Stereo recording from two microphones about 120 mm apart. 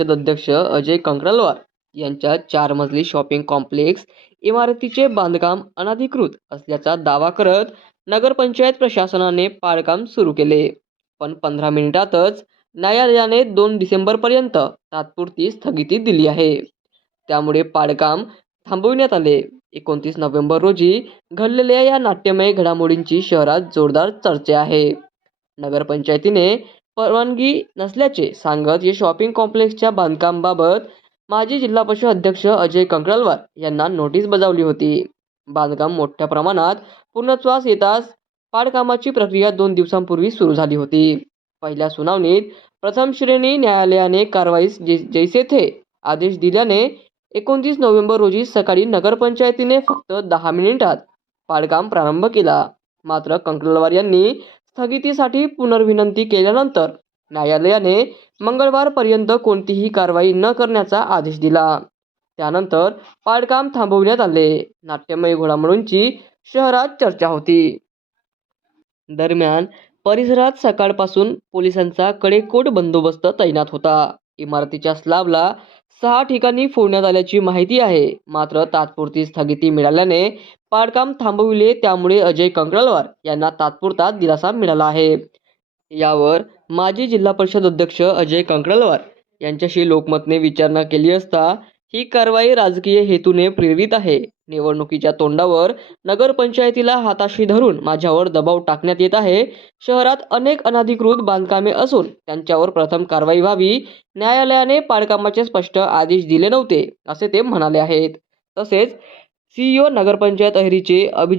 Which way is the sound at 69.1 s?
80° right.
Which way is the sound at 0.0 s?
40° right (ahead or behind).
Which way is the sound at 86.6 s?
50° right (ahead or behind).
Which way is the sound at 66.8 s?
25° right (ahead or behind).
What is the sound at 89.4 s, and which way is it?
Speech, 75° right (ahead or behind).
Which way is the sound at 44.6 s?
35° right (ahead or behind).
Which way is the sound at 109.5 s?
60° right (ahead or behind).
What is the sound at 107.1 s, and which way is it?
Speech, 35° right (ahead or behind).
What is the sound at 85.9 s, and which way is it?
Speech, 65° right (ahead or behind).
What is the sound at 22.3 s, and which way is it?
Speech, 40° right (ahead or behind).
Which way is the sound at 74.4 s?
35° right (ahead or behind).